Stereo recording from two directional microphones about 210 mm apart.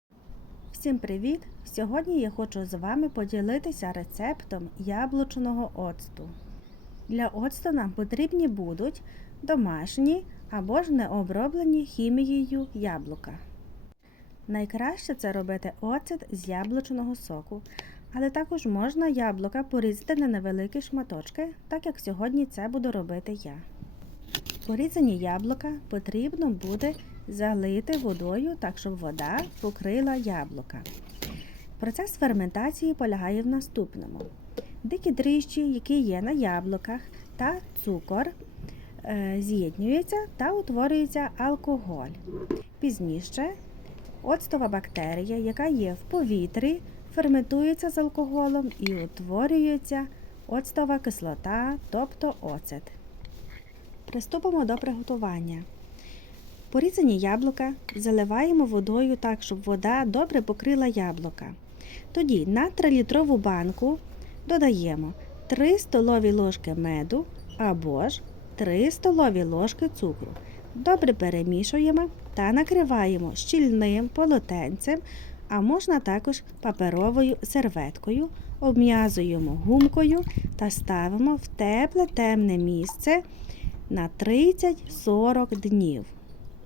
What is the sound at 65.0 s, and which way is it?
Speech, 40° left (ahead or behind).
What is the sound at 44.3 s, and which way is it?
Speech, 40° left (ahead or behind).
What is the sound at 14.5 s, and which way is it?
A woman's voice, 40° left (ahead or behind).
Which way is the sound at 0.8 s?
40° left (ahead or behind).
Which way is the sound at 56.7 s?
40° left (ahead or behind).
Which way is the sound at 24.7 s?
40° left (ahead or behind).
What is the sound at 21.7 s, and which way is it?
Speech, 40° left (ahead or behind).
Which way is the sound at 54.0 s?
30° left (ahead or behind).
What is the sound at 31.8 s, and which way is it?
Speech, 40° left (ahead or behind).